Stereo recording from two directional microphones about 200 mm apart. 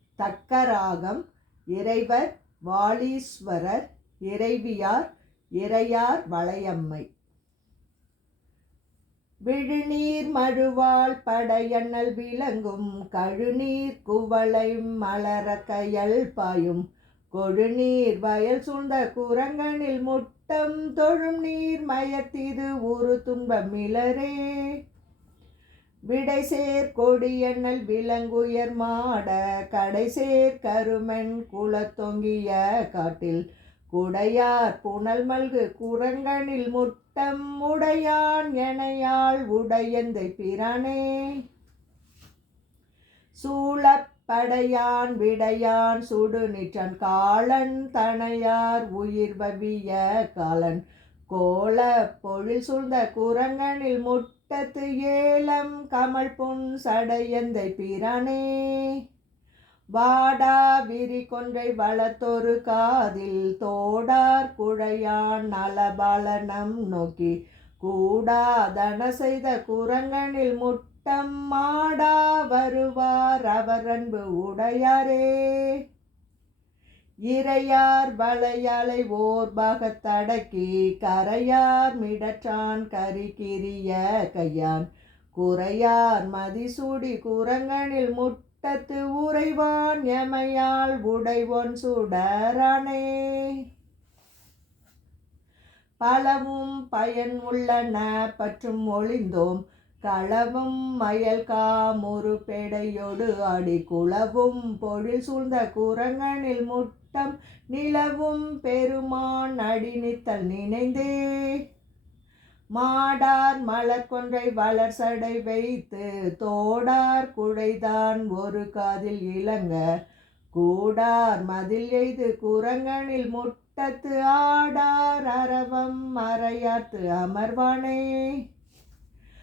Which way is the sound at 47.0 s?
15° right (ahead or behind).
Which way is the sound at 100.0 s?
15° right (ahead or behind).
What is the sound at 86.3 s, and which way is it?
Speech, 15° right (ahead or behind).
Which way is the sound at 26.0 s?
15° right (ahead or behind).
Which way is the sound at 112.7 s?
15° right (ahead or behind).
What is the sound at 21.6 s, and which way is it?
Speech, 15° right (ahead or behind).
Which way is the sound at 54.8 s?
15° right (ahead or behind).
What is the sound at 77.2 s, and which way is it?
Speech, 15° right (ahead or behind).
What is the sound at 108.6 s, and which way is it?
Speech, 20° right (ahead or behind).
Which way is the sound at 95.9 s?
15° right (ahead or behind).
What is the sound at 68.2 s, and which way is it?
Speech, 15° right (ahead or behind).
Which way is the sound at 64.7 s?
15° right (ahead or behind).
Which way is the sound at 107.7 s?
25° right (ahead or behind).